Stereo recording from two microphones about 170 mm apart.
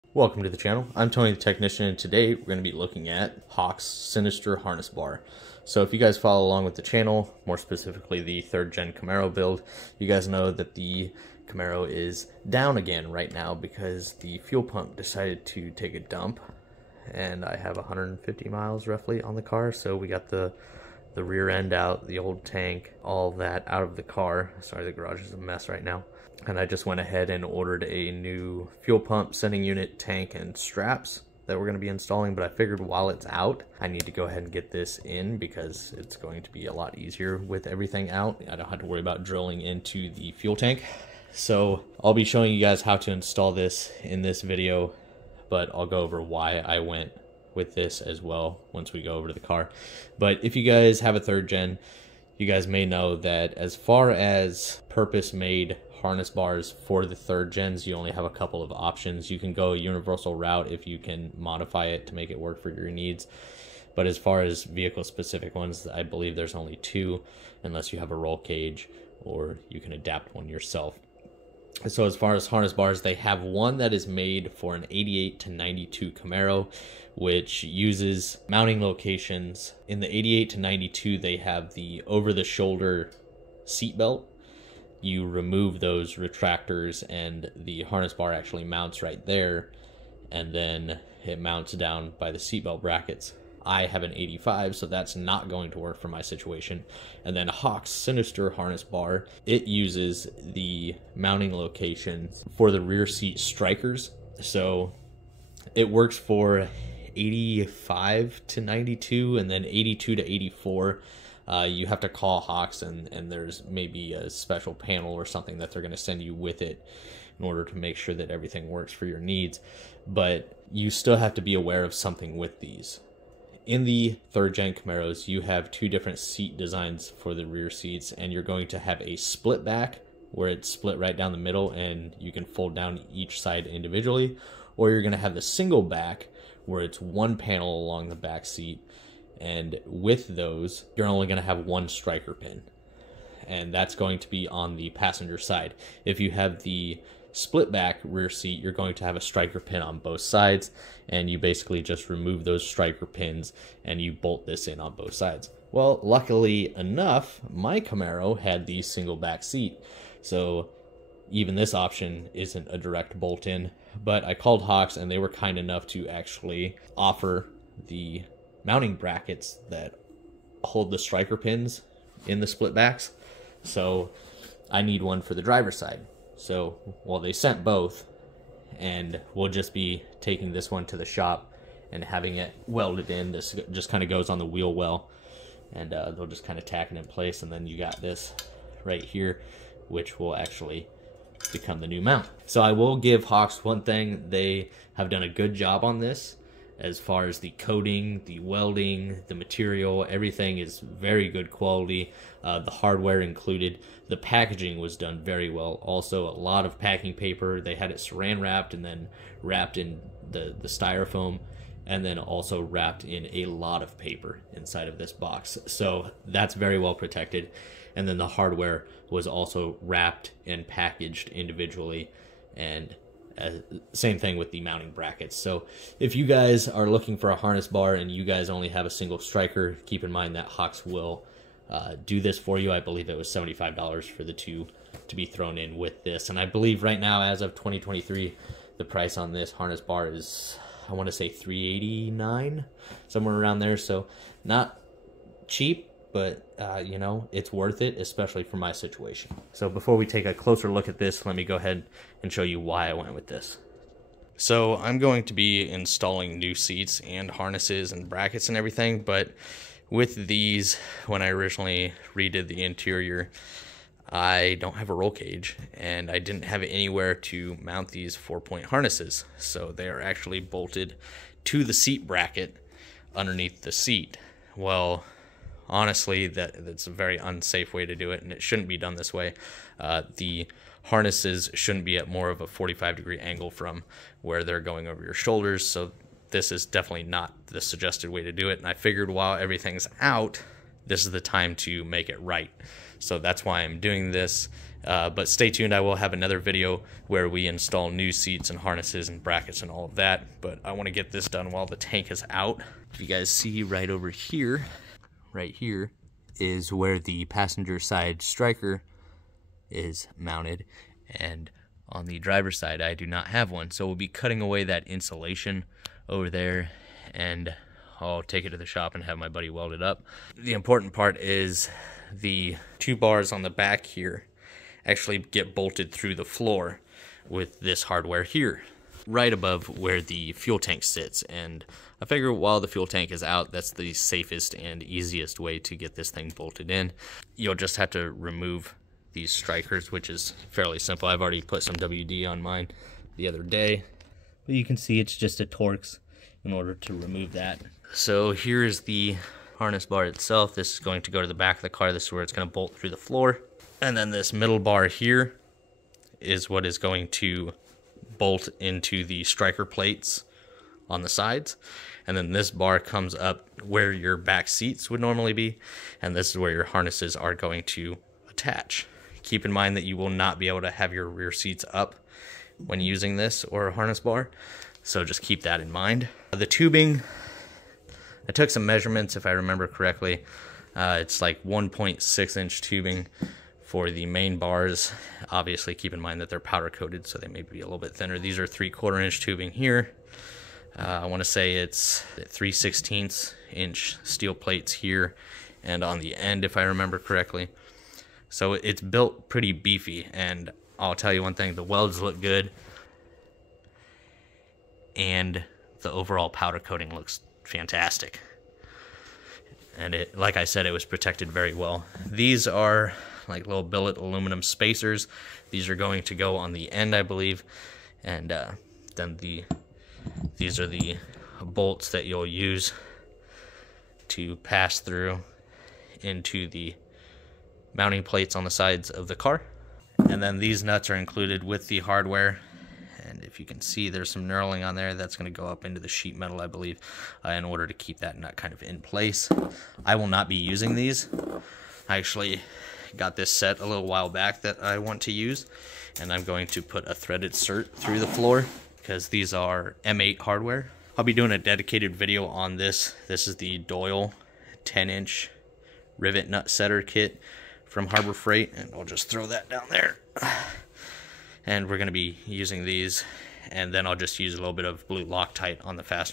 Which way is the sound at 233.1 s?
40° right (ahead or behind).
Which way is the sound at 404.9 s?
Centre (ahead or behind).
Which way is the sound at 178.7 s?
35° right (ahead or behind).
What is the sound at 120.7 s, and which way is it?
Speech, 25° right (ahead or behind).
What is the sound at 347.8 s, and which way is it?
Speech, 5° right (ahead or behind).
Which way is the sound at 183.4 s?
35° right (ahead or behind).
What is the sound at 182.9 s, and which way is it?
Speech, 20° right (ahead or behind).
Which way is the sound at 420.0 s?
5° right (ahead or behind).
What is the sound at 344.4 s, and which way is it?
Speech, 50° left (ahead or behind).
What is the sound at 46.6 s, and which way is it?
Speech, 30° right (ahead or behind).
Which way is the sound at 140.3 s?
35° right (ahead or behind).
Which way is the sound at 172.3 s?
60° right (ahead or behind).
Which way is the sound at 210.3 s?
45° right (ahead or behind).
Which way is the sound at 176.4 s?
40° right (ahead or behind).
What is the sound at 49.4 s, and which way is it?
Speech, 45° right (ahead or behind).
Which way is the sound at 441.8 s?
Centre (ahead or behind).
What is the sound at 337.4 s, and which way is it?
Speech, 10° right (ahead or behind).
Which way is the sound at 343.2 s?
45° right (ahead or behind).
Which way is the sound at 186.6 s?
40° right (ahead or behind).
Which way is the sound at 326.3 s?
5° right (ahead or behind).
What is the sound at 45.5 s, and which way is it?
Speech, 30° right (ahead or behind).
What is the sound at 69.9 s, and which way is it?
Speech, 40° right (ahead or behind).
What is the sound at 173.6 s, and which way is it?
Speech, 40° right (ahead or behind).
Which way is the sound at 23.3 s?
5° right (ahead or behind).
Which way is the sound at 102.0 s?
20° right (ahead or behind).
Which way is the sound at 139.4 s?
30° right (ahead or behind).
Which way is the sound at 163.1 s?
40° right (ahead or behind).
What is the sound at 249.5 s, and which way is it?
Speech, 20° right (ahead or behind).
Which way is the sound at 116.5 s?
35° right (ahead or behind).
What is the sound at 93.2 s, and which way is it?
Speech, 35° right (ahead or behind).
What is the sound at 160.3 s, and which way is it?
Speech, 40° right (ahead or behind).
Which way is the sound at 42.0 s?
30° right (ahead or behind).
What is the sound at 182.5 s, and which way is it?
Speech, centre (ahead or behind).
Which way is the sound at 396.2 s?
5° right (ahead or behind).